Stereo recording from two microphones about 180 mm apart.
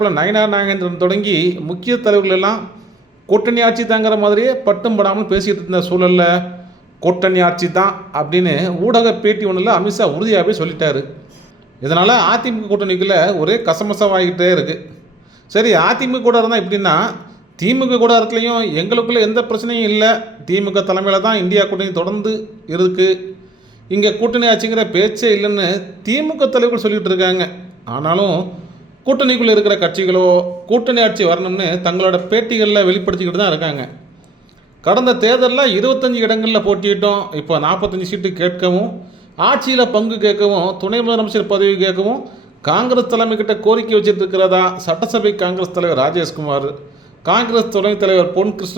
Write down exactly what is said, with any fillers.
இப்போ நயினார் நாகேந்திரன் தொடங்கி முக்கிய தலைவர்கள் எல்லாம் கூட்டணி ஆட்சி தாங்கிற மாதிரியே பட்டும் படாமல் பேசிகிட்டு இருந்த சூழலில் கூட்டணி ஆட்சி தான் அப்படின்னு ஊடக பேட்டி ஒன்றில் அமித்ஷா உறுதியாகவே சொல்லிட்டார். இதனால் அதிமுக கூட்டணிக்குள்ளே ஒரே கசமசமாகிட்டே இருக்குது. சரி, அதிமுக கூட இருந்தால் எப்படின்னா, திமுக கூட இருக்கலையும் எங்களுக்குள்ளே எந்த பிரச்சனையும் இல்லை, திமுக தலைமையில் தான் இந்தியா கூட்டணி தொடர்ந்து இருக்குது, இங்கே கூட்டணி ஆட்சிங்கிற பேச்சே இல்லைன்னு திமுக தலைவர்கள் சொல்லிகிட்டு இருக்காங்க. ஆனாலும் கூட்டணிக்குள்ளே இருக்கிற கட்சிகளோ கூட்டணி ஆட்சி வரணும்னு தங்களோட பேட்டிகளில் வெளிப்படுத்திக்கிட்டு தான் இருக்காங்க. கடந்த தேர்தலில் இருபத்தஞ்சி இடங்களில் போட்டியிட்டோம், இப்போ நாற்பத்தஞ்சு சீட்டு கேட்கவும் ஆட்சியில் பங்கு கேட்கவும் துணை முதலமைச்சர் பதவி கேட்கவும் காங்கிரஸ் தலைமைக்கிட்ட கோரிக்கை வச்சுட்டு இருக்கிறதா சட்டசபை காங்கிரஸ் தலைவர் ராஜேஷ்குமார், காங்கிரஸ் துணைத் தலைவர் பொன் கிருஷ்ணன்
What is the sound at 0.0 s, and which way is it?
A man's voice, 20° right (ahead or behind).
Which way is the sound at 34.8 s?
25° right (ahead or behind).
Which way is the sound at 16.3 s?
20° right (ahead or behind).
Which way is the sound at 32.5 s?
25° right (ahead or behind).